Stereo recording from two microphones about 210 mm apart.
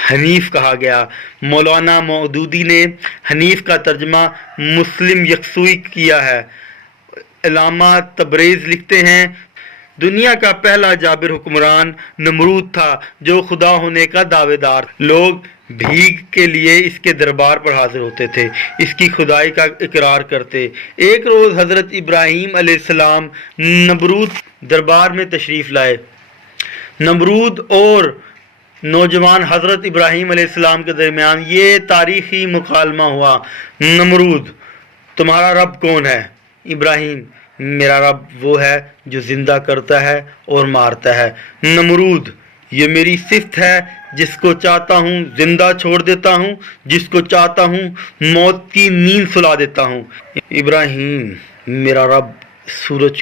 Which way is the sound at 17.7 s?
40° left (ahead or behind).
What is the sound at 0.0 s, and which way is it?
Speech, 40° left (ahead or behind).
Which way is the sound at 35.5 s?
40° left (ahead or behind).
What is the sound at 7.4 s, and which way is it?
Speech, 40° left (ahead or behind).